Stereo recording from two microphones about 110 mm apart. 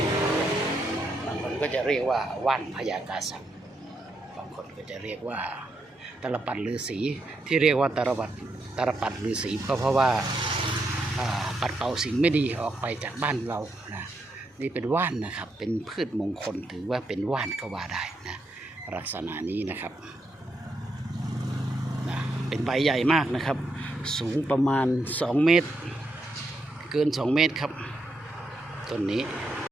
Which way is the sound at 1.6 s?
10° left (ahead or behind).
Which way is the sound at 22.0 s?
5° right (ahead or behind).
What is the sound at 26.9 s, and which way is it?
Speech, centre (ahead or behind).